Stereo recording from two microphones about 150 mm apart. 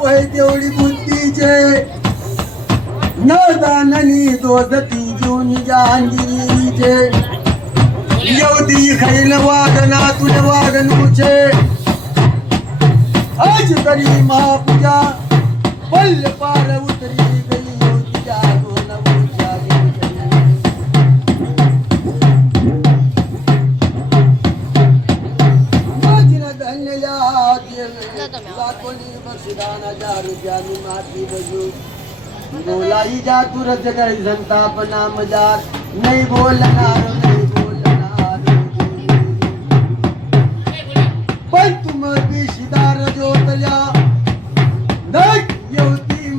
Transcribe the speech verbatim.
तेवढी बुद्धीचे न दाननी दोजती जीवनी जहांगीरीचे येवती खैल वादना तुझ वादनूचे आज करी महापूजा पल्ल पार उतरी गई होती जागो नवोच्या माझीला धन्यल्या लाखोनी बक्षदाना जारू जानी माती बजू बोलाई जा तुरज कर संताप नाम जार नहीं बोलणार नहीं बोलणार पण तुम दिशदार जोतल्या दट येवती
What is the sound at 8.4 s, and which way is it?
A man's voice, 10° right (ahead or behind).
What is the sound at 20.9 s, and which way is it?
Music, 25° right (ahead or behind).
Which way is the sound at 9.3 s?
30° right (ahead or behind).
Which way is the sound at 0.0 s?
25° right (ahead or behind).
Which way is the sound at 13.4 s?
20° right (ahead or behind).